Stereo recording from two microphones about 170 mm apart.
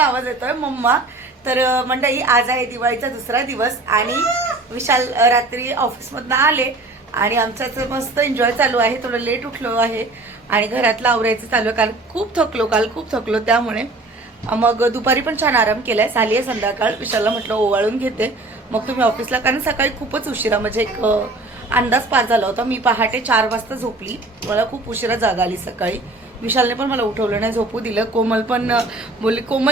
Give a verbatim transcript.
आवाज येतोय मम्मा. तर मंडळी आज आहे दिवाळीचा दुसरा दिवस आणि विशाल रात्री ऑफिसमधनं आले आणि आमच्याच मस्त एन्जॉय चालू आहे. थोडं लेट उठलो आहे आणि घरातलं आवरायचं चालू आहे. काल खूप थकलो काल खूप थकलो त्यामुळे मग दुपारी पण छान आराम केलाय. झाली आहे संध्याकाळ. विशालला म्हटलं ओवाळून घेते मग तुम्ही ऑफिसला, कारण सकाळी खूपच उशिरा म्हणजे एक अंदाज पार झाला होता. मी पहाटे चार वाजता झोपली, मला खूप उशिरा जाग आली सकाळी. विशालने पण मला उठवलं नाही, झोपू दिलं. कोमल पण बोलली, कोमल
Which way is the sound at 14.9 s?
15° right (ahead or behind).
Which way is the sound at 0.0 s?
10° right (ahead or behind).